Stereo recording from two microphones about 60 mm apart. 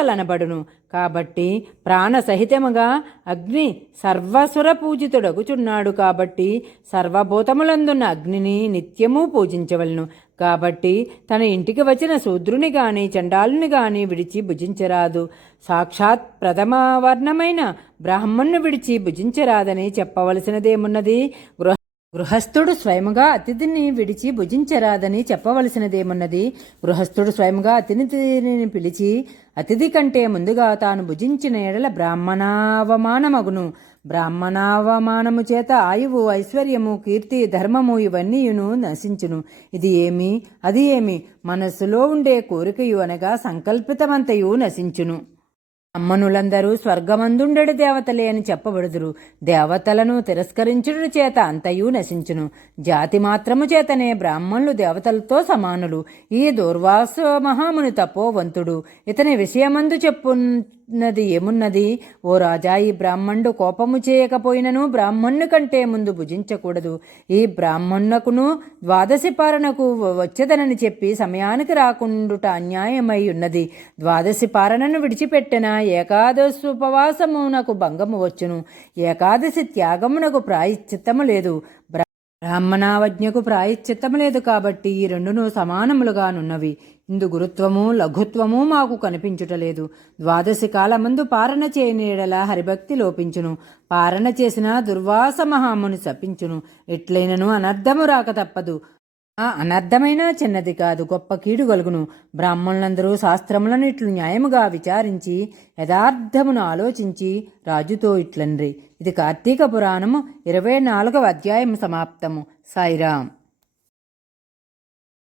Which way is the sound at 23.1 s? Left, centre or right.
Right.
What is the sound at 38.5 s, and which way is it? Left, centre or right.
A woman's voice, right.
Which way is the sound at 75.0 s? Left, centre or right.
Right.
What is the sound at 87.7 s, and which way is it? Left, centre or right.
A woman's voice, right.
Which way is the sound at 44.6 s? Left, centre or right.
Right.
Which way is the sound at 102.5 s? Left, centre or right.
Right.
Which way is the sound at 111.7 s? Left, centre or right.
Right.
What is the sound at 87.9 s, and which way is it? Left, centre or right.
A woman's voice, right.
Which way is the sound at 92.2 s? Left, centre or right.
Right.